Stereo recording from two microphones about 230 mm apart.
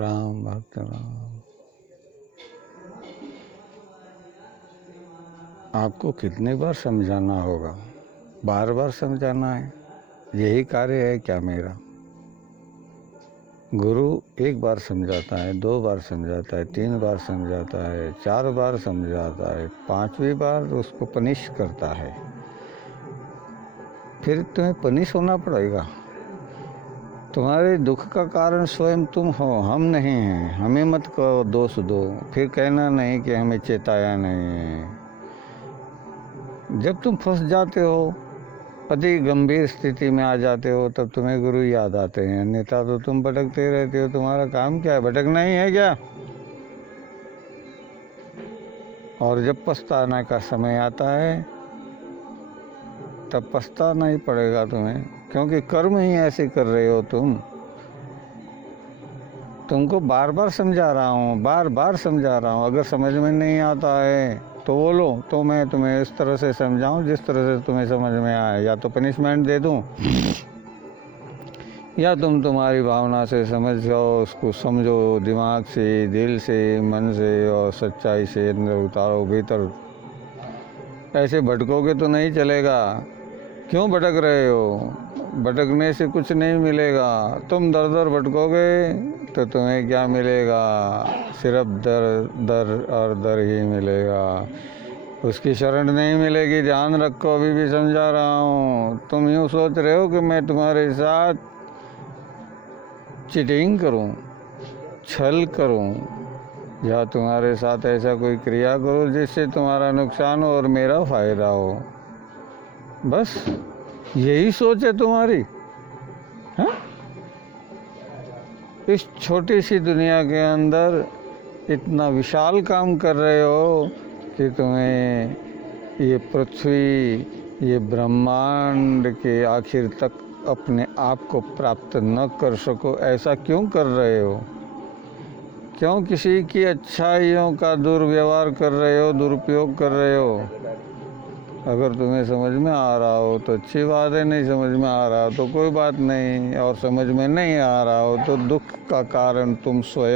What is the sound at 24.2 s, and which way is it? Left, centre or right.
Speech, right.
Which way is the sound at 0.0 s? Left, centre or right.
Right.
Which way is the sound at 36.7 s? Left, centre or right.
Right.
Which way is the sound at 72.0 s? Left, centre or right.
Right.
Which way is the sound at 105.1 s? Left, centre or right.
Right.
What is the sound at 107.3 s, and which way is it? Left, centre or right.
Speech, right.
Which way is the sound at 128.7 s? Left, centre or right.
Right.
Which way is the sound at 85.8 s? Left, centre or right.
Right.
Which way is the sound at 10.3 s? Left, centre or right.
Right.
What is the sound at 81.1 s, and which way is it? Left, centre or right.
A man's voice, right.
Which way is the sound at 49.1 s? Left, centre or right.
Right.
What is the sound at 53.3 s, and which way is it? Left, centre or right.
A man's voice, right.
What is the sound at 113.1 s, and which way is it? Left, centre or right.
Speech, right.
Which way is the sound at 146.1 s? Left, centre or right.
Right.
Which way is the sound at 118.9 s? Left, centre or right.
Right.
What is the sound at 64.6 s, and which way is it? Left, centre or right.
A man's voice, right.